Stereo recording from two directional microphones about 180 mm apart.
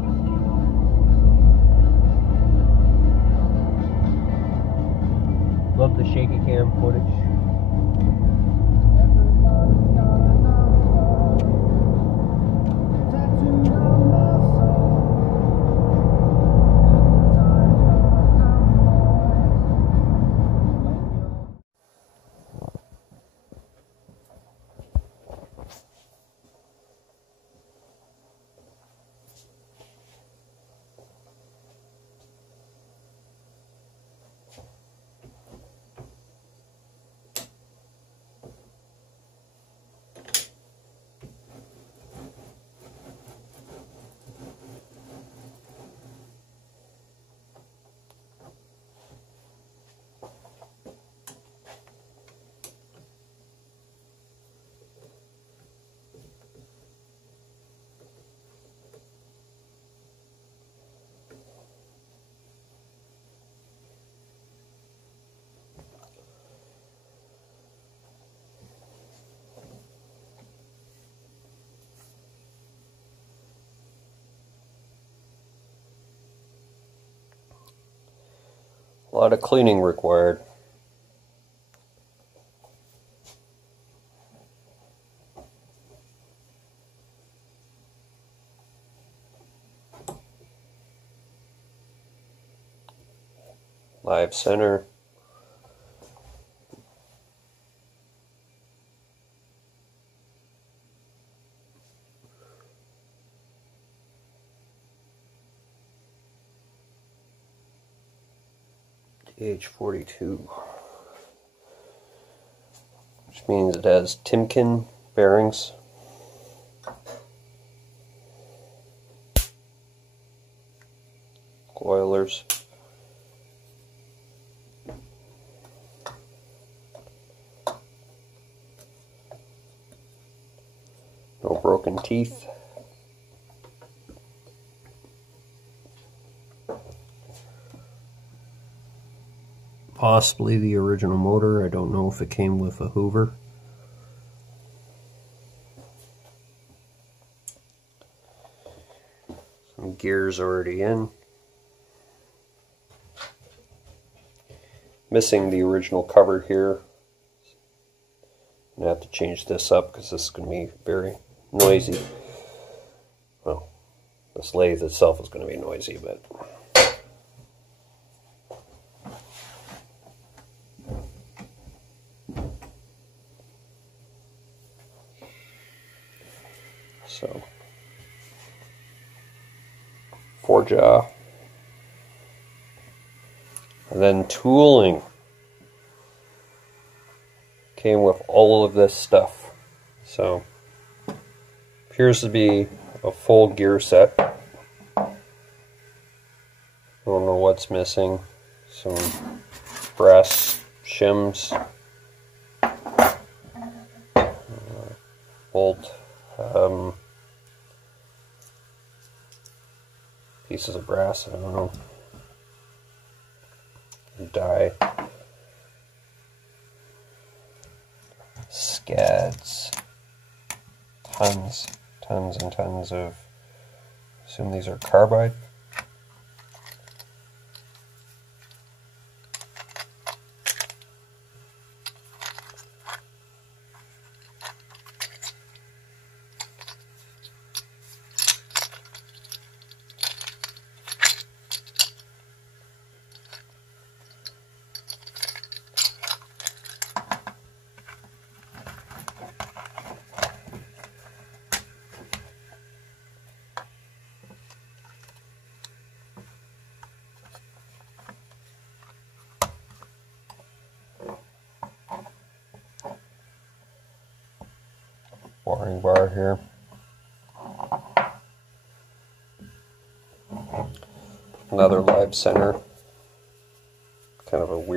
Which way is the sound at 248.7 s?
5° right (ahead or behind).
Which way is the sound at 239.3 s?
5° right (ahead or behind).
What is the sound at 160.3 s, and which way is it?
Speech, centre (ahead or behind).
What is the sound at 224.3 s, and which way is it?
Speech, centre (ahead or behind).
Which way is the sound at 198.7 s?
Centre (ahead or behind).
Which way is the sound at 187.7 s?
5° right (ahead or behind).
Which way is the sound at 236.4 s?
5° right (ahead or behind).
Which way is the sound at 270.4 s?
Centre (ahead or behind).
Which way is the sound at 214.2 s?
5° right (ahead or behind).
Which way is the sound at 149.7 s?
Centre (ahead or behind).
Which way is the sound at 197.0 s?
Centre (ahead or behind).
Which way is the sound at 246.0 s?
10° right (ahead or behind).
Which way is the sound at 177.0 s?
Centre (ahead or behind).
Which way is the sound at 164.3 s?
5° right (ahead or behind).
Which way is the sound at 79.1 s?
5° right (ahead or behind).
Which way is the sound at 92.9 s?
Centre (ahead or behind).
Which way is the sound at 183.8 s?
Centre (ahead or behind).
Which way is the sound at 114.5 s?
Centre (ahead or behind).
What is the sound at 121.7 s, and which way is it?
Speech, centre (ahead or behind).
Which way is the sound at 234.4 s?
5° right (ahead or behind).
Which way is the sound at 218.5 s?
5° right (ahead or behind).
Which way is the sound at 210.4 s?
10° right (ahead or behind).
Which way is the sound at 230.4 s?
45° right (ahead or behind).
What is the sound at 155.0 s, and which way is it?
Speech, 5° right (ahead or behind).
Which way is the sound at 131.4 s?
Centre (ahead or behind).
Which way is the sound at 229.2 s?
10° right (ahead or behind).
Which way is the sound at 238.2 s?
Centre (ahead or behind).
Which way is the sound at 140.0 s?
15° right (ahead or behind).